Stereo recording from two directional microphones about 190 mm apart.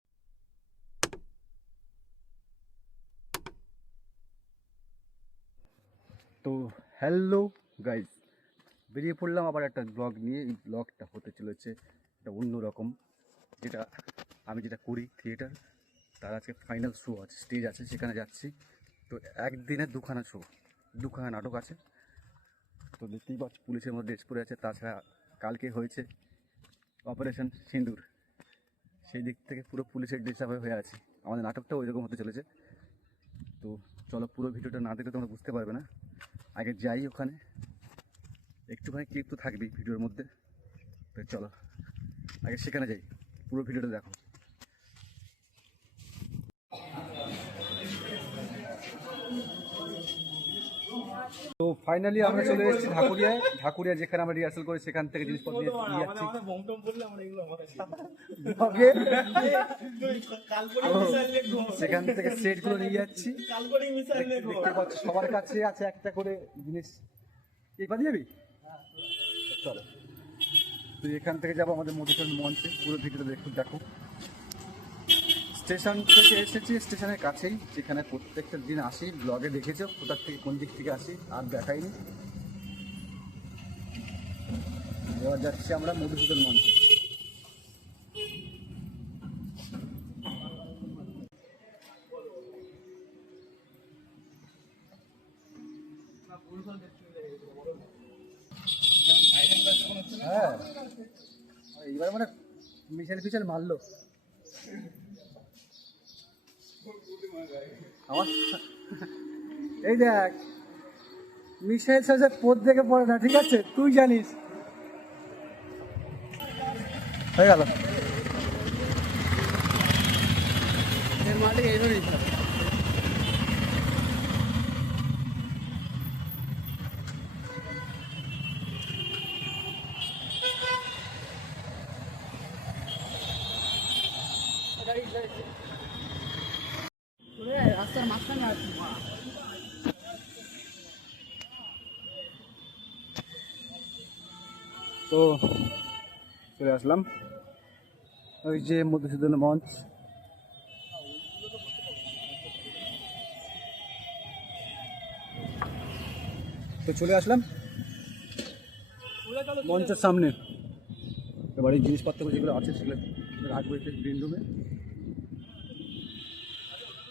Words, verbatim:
তো hello guys, বেরিয়ে পড়লাম আবার একটা ব্লগ নিয়ে। এই ব্লগটা হতে চলেছে একটা অন্যরকম, যেটা আমি যেটা করি থিয়েটার, তার আজকে ফাইনাল শো আছে, স্টেজ আছে, সেখানে যাচ্ছি। তো একদিনে দুখানা শো, দুখানা নাটক আছে। তো দেখতেই পাচ্ছি পুলিশের মধ্যে ড্রেস পরে আছে। তাছাড়া কালকে হয়েছে অপারেশন সিঁদুর, সেই দিক থেকে পুরো পুলিশের ড্রেস আপ হয়ে আছে। আমাদের নাটকটাও ওইরকম হতে চলেছে। তো চলো, পুরো ভিডিওটা না দেখলে তোমরা বুঝতে পারবে না। আগে যাই ওখানে, একটুখানি ক্লিপ তো থাকবেই ভিডিওর মধ্যে। তো চলো আগে সেখানে যাই, পুরো ভিডিওটা দেখো। তো ফাইনালি আমরা চলে এসেছি ঢাকুরিয়ায়। ঢাকুরিয়া যেখানে আমরা রিহার্সাল করি, সেখান থেকে জিনিসপত্র নিয়ে যাচ্ছি। সেখান থেকে সেটগুলো নিয়ে যাচ্ছি। দেখতে পাচ্ছি সবার কাছে আছে একটা করে জিনিস। এই পাঠিয়ে যাবি? চলো, তো এখান থেকে যাবো আমাদের মধুচরণ মঞ্চে। পুরো ভিডিওটা দেখো দেখো স্টেশন থেকে এসেছি, স্টেশনের কাছেই, যেখানে প্রত্যেকটা দিন আসি। ব্লগে দেখেছো কোথার থেকে কোন দিক থেকে আসি, আর দেখাইনি। এবার যাচ্ছি আমরা মধুসূদন মঞ্চে। হ্যাঁ, এইবার মানে মিশেল ফিশেল মারলো। এই দেখ, মিশেল সাথে পদ দেখে পড়ে না, ঠিক আছে? তুই জানিস। হয়ে গেল। রাস্তার মাঝখানে আছি। তো চলে আসলাম ওই যে মধুসূদন মঞ্চ। তো চলে আসলাম মঞ্চের সামনে। এবার এই জিনিসপত্র যেগুলো আছে সেগুলো রাখবো গ্রিন রুমে।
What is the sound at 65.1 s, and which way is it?
A man's voice, 20° left (ahead or behind).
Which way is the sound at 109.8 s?
15° right (ahead or behind).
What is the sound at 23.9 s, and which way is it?
Speech, 10° right (ahead or behind).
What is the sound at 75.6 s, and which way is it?
Speech, 10° right (ahead or behind).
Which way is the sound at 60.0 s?
50° right (ahead or behind).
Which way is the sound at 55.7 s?
15° right (ahead or behind).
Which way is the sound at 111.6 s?
10° right (ahead or behind).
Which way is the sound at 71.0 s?
15° right (ahead or behind).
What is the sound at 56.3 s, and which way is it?
Speech, 30° right (ahead or behind).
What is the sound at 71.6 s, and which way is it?
Speech, 10° right (ahead or behind).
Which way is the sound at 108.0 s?
15° right (ahead or behind).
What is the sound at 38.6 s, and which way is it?
Speech, 15° right (ahead or behind).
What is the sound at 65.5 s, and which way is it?
A man's voice, 5° left (ahead or behind).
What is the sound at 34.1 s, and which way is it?
Speech, 15° right (ahead or behind).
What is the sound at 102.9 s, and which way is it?
Speech, 15° right (ahead or behind).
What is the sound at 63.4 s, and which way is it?
Speech, 40° right (ahead or behind).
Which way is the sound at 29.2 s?
15° right (ahead or behind).